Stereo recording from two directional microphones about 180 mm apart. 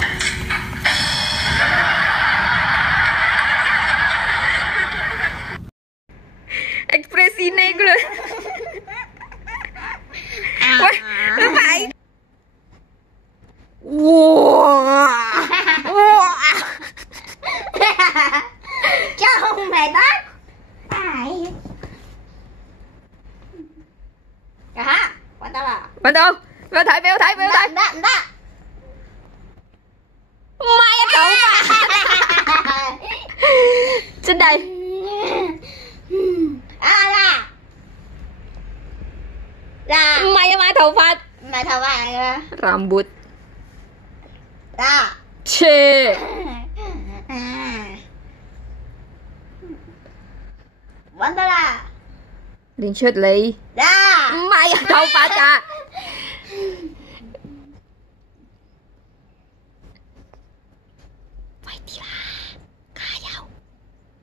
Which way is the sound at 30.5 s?
20° right (ahead or behind).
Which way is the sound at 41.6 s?
10° right (ahead or behind).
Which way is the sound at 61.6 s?
35° right (ahead or behind).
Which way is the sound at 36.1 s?
10° right (ahead or behind).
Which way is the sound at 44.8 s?
15° right (ahead or behind).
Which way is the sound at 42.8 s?
30° right (ahead or behind).